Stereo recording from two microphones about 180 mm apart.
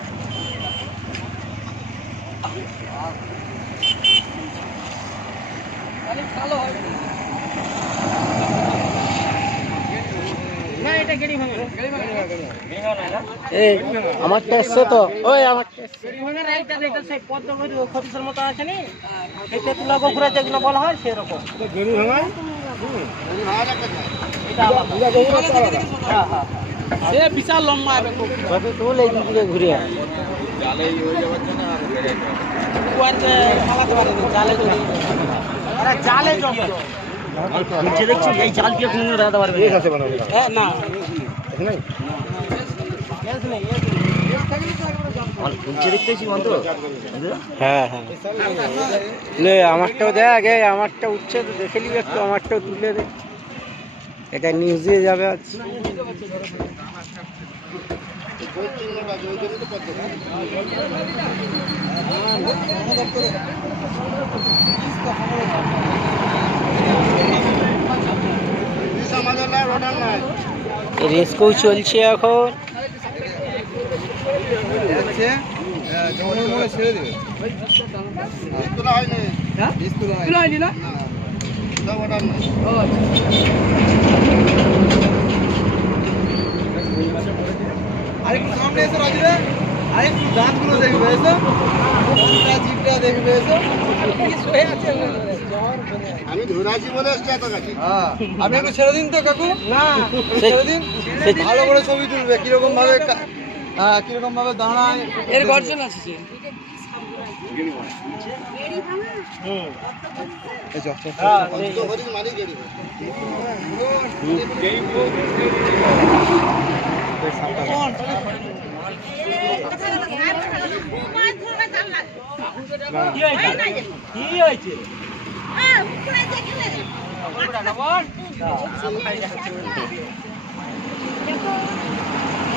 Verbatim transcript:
ভালো হয় না, এটা গেড়ি ভাঙা গেড়ি ভাঙা গেড়ি ভাঙা না। এই আমার টেসছে তো, ওই আমার গেড়ি ভাঙা রাইটা এটা সেই পদ্ম গরি খরিসের মতো আছে নি, এটা তুলা গোফরা যেগুলো বলা হয় সেই রকম তো গেড়ি ভাঙা। হুম গেড়ি ভাঙা একটা এটা দুলা গোফরা আলাদা। হ্যাঁ হ্যাঁ সে বিশাল লম্বা হবে কত তো এই দিকে ঘুরে জালে হয়ে যাবার জন্য আর গেড়ি ওয়াতে খাওয়াতে পারে না জালে গড়ি। আরে জালে জমে নিচে দেখছি এই জাল দিয়ে কোনো দাঁড়াতে পারবে না। আছে বানাবে হ্যাঁ না আছে নাই আছে নাই এস থাকলে তো একবার জাল আর নিচে দেখতেছি বন্ধ। হ্যাঁ হ্যাঁ লে আমারটাও দেখ আগে, আমারটা উঠছে তো দেখে নিবি একটু, আমারটাও তুলে দে, এটা নিউজে যাবে আজ। রেস্কো চলছে এখন, ছেড়ে দেবে আরেকটু সামনে এসো রাজুরে, আরেকটু দাঁতগুলো দেখবে এসো, কোনটা জিভটা দেখবে এসো। আমি ধরে আছি বলে এসছে এত কাছে। হ্যাঁ আপনি একটু ছেড়ে দিন তো কাকু, না ছেড়ে দিন, ভালো করে ছবি তুলবে কিরকম ভাবে, হ্যাঁ কিরকম ভাবে দাঁড়ায়, এর গর্জন আছে। হুম এই চল হ্যাঁ তো হরিণ মারি গেড়ি কি হয়েছে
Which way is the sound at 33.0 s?
40° left (ahead or behind).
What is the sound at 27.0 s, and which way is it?
A man's voice, 30° right (ahead or behind).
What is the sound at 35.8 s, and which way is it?
Speech, 15° left (ahead or behind).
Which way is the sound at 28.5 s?
25° left (ahead or behind).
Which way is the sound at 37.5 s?
20° right (ahead or behind).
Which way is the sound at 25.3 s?
35° right (ahead or behind).